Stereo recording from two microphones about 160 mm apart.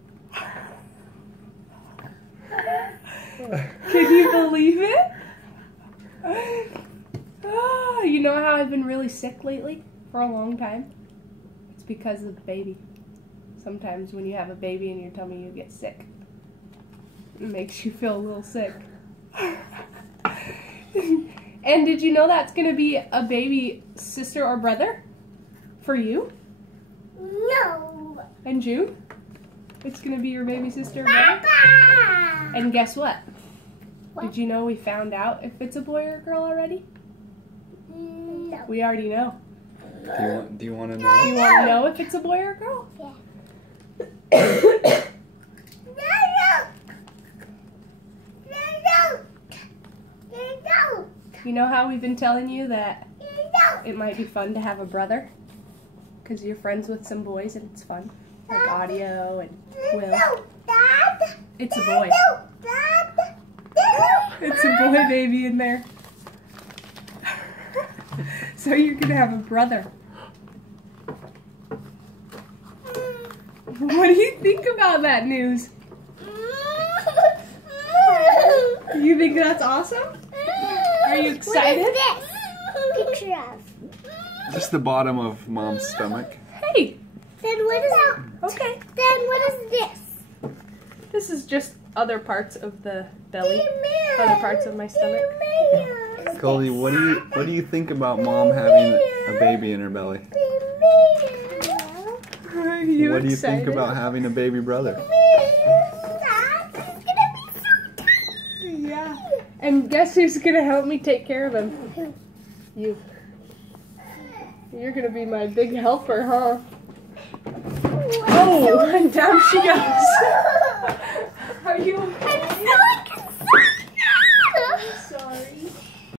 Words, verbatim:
Can you believe it? Oh, you know how I've been really sick lately for a long time? It's because of the baby. Sometimes when you have a baby in your tummy, you get sick. It makes you feel a little sick. And did you know that's going to be a baby sister or brother for you? No. And June? It's going to be your baby sister or brother? Papa! And guess what? What? Did you know we found out if it's a boy or a girl already? No. We already know. Do you want, do you want to know? Do you want to know if it's a boy or a girl? Yeah. You know how we've been telling you that it might be fun to have a brother? Because you're friends with some boys and it's fun. Like Audio and Will. It's a boy. It's a boy baby in there. So you're going to have a brother. What do you think about that news? You think that's awesome? Are you excited? What is this? Picture of? Just the bottom of Mom's stomach. Hey! Then what is that? Okay. Then what is this? This is just other parts of the belly. Other parts of my stomach. Goldie, what do you what do you think about Mom having a baby in her belly? Are you what do you excited? think about having a baby brother? Yeah. And guess who's going to help me take care of him? You. You're going to be my big helper, huh? Oh, and down she goes. Are you okay? I'm so excited. I'm sorry.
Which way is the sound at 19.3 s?
70° left (ahead or behind).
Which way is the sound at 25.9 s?
70° left (ahead or behind).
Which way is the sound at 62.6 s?
50° left (ahead or behind).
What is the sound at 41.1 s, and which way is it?
A child's voice, 55° left (ahead or behind).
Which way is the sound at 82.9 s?
10° left (ahead or behind).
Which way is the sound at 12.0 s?
65° left (ahead or behind).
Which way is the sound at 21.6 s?
70° left (ahead or behind).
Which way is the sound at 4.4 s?
70° left (ahead or behind).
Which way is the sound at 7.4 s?
70° left (ahead or behind).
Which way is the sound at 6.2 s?
70° left (ahead or behind).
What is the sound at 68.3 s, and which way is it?
Speech, 65° left (ahead or behind).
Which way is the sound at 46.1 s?
60° left (ahead or behind).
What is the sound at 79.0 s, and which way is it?
Speech, 60° left (ahead or behind).